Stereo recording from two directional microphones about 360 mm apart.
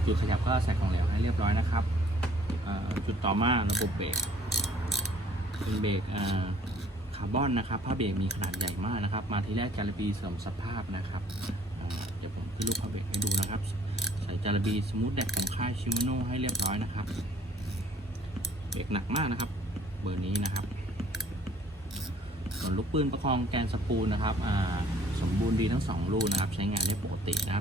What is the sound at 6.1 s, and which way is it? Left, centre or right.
Speech, centre.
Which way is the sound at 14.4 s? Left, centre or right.
Centre.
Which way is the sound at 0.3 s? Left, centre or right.
Centre.